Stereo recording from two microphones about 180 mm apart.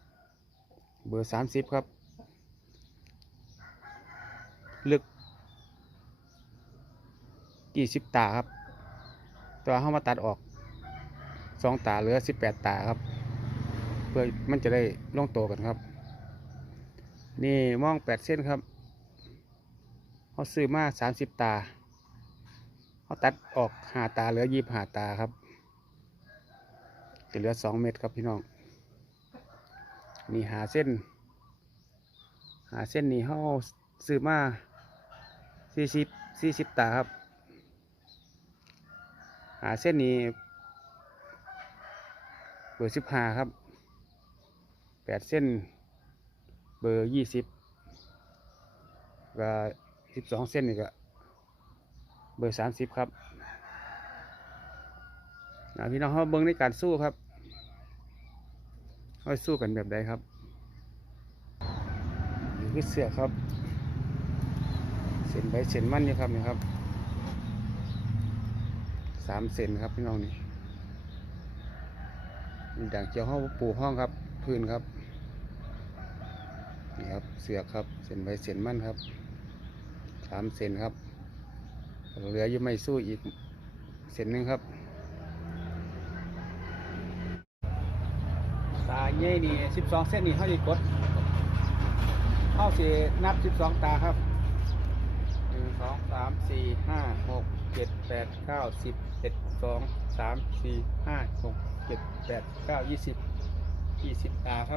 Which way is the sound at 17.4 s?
5° right (ahead or behind).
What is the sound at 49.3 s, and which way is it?
Speech, centre (ahead or behind).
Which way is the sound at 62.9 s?
5° right (ahead or behind).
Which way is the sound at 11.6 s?
5° right (ahead or behind).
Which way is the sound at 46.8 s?
Centre (ahead or behind).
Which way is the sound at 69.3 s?
10° right (ahead or behind).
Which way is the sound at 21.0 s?
Centre (ahead or behind).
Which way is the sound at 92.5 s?
25° right (ahead or behind).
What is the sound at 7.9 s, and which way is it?
Speech, centre (ahead or behind).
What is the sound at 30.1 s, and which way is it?
Speech, centre (ahead or behind).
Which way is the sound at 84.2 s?
5° right (ahead or behind).